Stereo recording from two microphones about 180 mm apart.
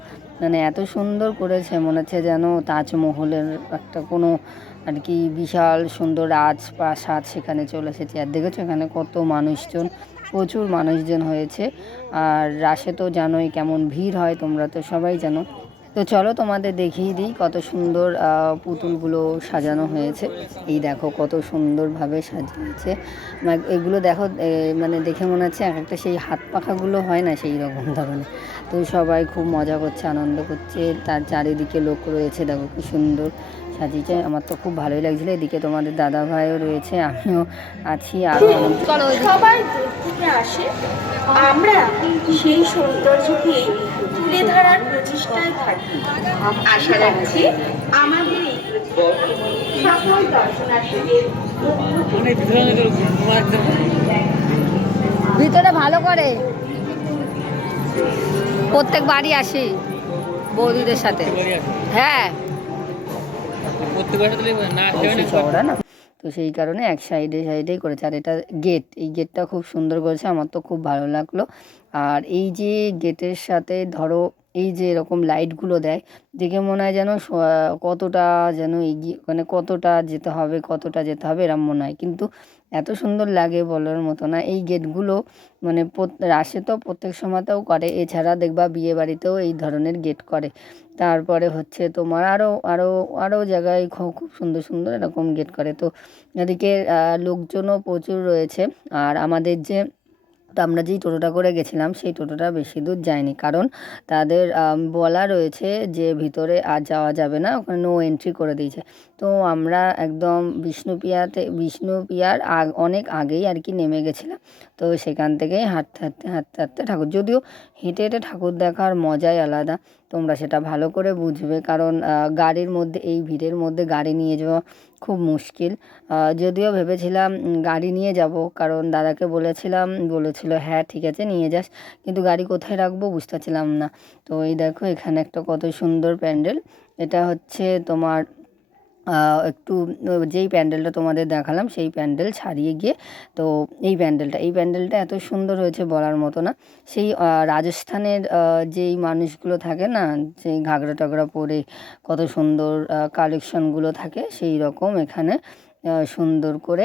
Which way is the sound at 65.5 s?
5° left (ahead or behind).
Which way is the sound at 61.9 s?
5° right (ahead or behind).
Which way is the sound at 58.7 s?
Centre (ahead or behind).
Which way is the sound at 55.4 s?
20° right (ahead or behind).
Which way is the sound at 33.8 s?
5° left (ahead or behind).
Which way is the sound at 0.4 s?
5° left (ahead or behind).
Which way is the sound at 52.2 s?
55° right (ahead or behind).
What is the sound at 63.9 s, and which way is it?
Speech, 60° right (ahead or behind).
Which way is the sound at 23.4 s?
Centre (ahead or behind).